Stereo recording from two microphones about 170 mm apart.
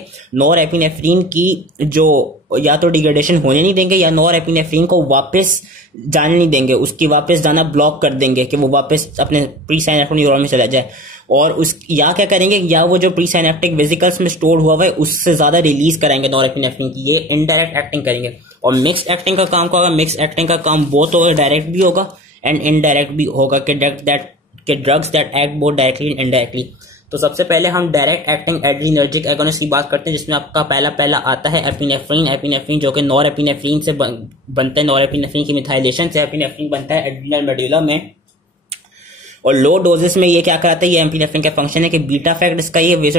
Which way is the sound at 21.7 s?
50° right (ahead or behind).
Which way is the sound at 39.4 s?
45° right (ahead or behind).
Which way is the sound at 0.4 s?
50° right (ahead or behind).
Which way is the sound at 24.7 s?
35° right (ahead or behind).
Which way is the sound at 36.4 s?
10° right (ahead or behind).